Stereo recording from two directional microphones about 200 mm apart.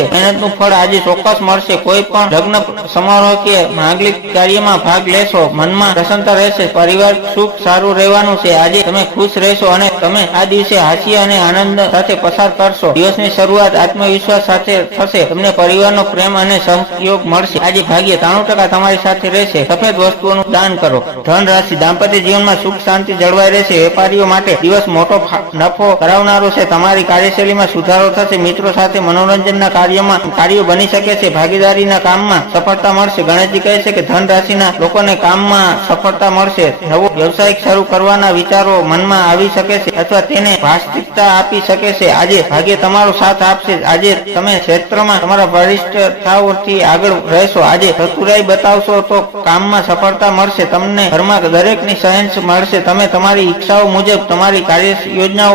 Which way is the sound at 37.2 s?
15° right (ahead or behind).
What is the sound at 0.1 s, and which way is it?
A man's voice, 15° right (ahead or behind).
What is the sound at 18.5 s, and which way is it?
A man's voice, 20° right (ahead or behind).